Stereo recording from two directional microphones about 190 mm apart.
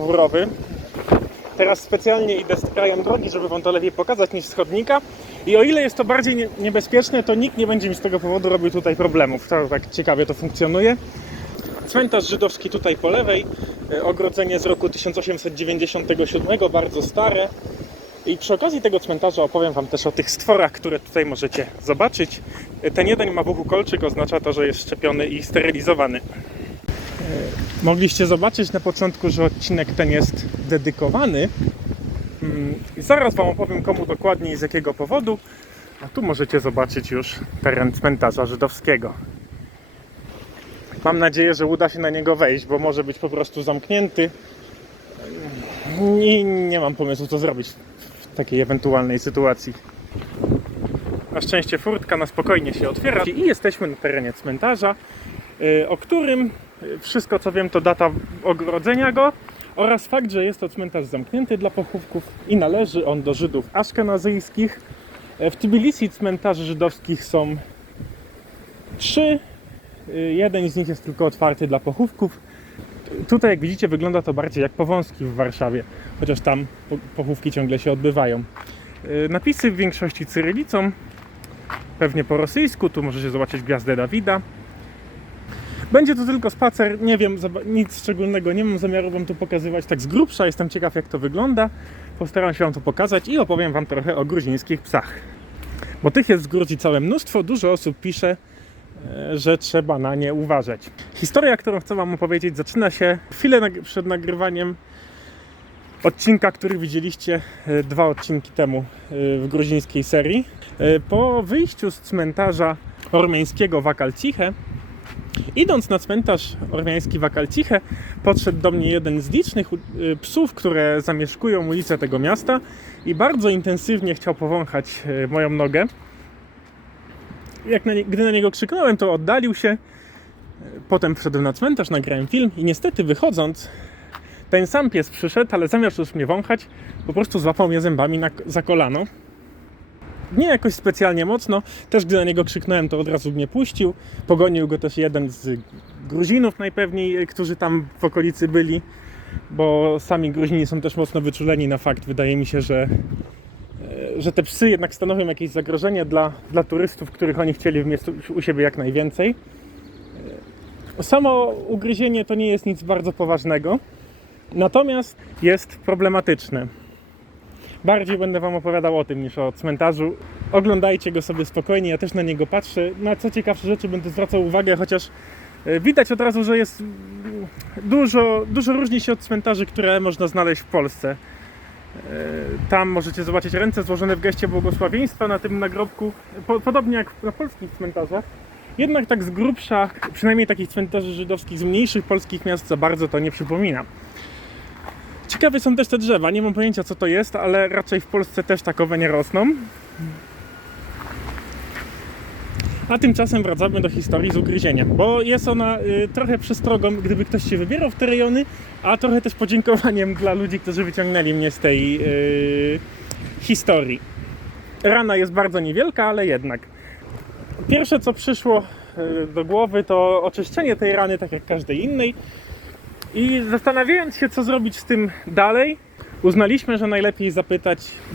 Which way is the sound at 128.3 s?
20° right (ahead or behind).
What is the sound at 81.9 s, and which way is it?
Speech, 15° right (ahead or behind).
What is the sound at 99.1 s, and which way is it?
Speech, 25° right (ahead or behind).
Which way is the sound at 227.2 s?
30° right (ahead or behind).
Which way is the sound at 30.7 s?
20° right (ahead or behind).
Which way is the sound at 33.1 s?
5° right (ahead or behind).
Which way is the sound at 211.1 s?
25° right (ahead or behind).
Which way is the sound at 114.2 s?
35° right (ahead or behind).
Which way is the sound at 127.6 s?
45° right (ahead or behind).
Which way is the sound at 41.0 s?
15° right (ahead or behind).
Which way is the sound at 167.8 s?
40° right (ahead or behind).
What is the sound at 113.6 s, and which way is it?
Speech, 15° right (ahead or behind).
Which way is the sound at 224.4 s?
25° right (ahead or behind).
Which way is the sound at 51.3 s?
5° left (ahead or behind).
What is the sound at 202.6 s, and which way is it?
Speech, 45° right (ahead or behind).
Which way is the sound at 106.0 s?
15° right (ahead or behind).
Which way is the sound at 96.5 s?
30° right (ahead or behind).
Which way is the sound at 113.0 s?
35° right (ahead or behind).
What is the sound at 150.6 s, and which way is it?
Speech, 25° right (ahead or behind).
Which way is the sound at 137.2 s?
15° right (ahead or behind).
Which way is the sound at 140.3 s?
20° right (ahead or behind).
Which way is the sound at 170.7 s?
30° right (ahead or behind).